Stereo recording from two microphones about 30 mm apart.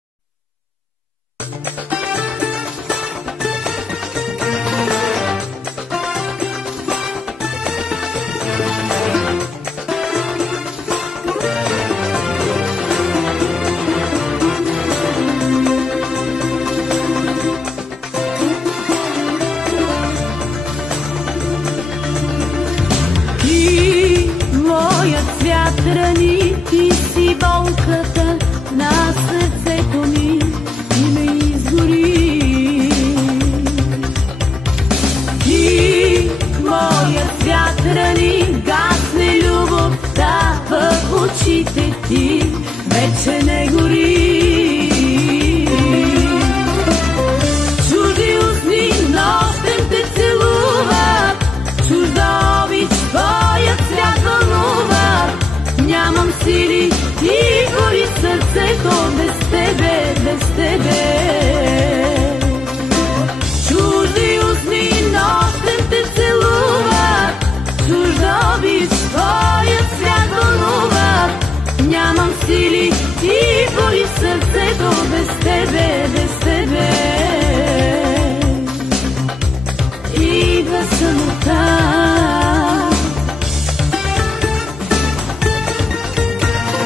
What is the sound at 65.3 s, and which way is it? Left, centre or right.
Music, centre.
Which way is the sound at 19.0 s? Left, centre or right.
Centre.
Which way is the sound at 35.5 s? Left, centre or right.
Centre.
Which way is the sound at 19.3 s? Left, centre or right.
Right.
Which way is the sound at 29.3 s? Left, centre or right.
Right.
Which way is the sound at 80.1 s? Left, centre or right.
Centre.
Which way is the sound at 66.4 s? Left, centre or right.
Centre.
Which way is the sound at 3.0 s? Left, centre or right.
Right.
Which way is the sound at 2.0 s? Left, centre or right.
Right.